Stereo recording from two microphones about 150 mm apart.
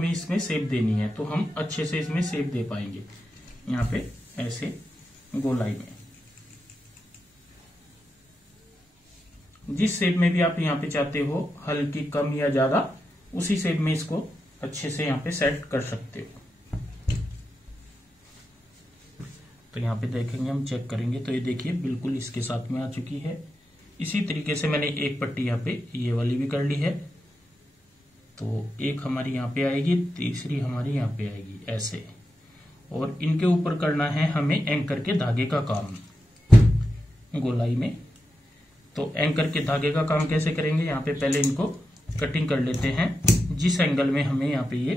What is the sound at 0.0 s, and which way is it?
A man's voice, 5° left (ahead or behind).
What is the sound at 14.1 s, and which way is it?
A man's voice, 15° left (ahead or behind).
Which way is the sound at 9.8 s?
15° left (ahead or behind).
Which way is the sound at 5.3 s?
10° left (ahead or behind).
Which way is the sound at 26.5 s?
Centre (ahead or behind).